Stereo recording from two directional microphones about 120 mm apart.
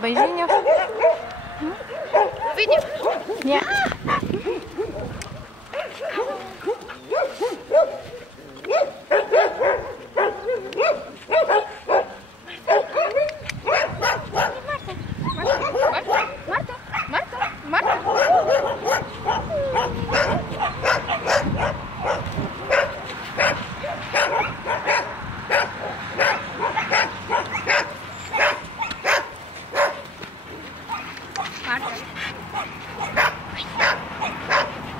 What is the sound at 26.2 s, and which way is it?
Bow-wow, 15° left (ahead or behind).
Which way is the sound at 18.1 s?
15° left (ahead or behind).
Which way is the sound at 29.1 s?
10° right (ahead or behind).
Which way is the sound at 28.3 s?
50° right (ahead or behind).